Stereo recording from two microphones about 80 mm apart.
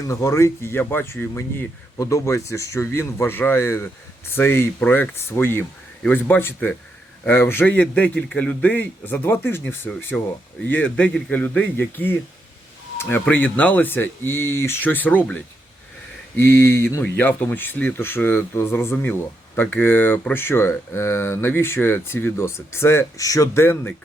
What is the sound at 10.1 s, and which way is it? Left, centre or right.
A man's voice, centre.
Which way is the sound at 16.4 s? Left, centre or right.
Left.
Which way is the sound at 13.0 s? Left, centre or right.
Left.